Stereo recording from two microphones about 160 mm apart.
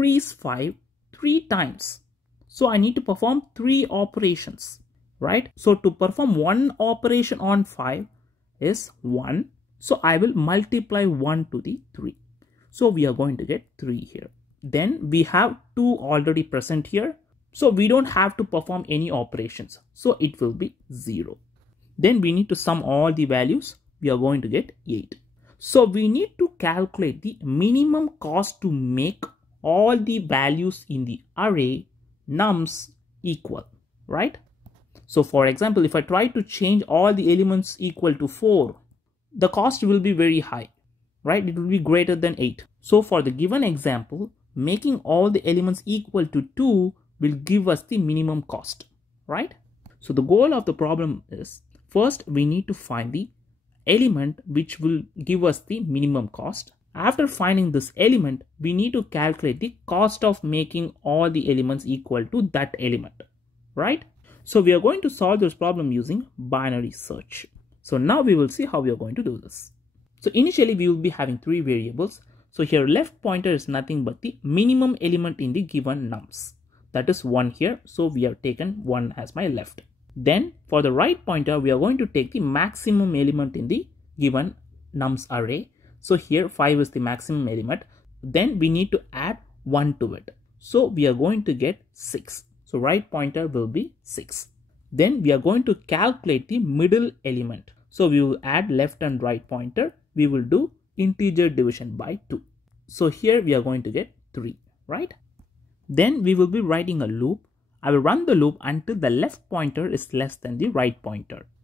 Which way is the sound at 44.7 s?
15° left (ahead or behind).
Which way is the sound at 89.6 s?
20° left (ahead or behind).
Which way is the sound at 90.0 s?
20° left (ahead or behind).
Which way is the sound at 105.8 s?
10° left (ahead or behind).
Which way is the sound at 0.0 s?
15° left (ahead or behind).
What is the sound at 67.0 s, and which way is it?
Speech, 15° left (ahead or behind).